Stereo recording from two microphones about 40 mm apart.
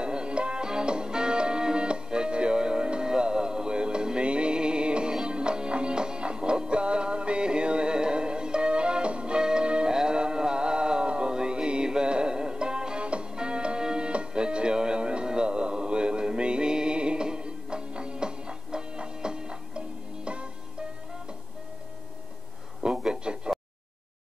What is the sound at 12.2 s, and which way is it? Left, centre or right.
Music, centre.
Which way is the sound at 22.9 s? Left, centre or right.
Centre.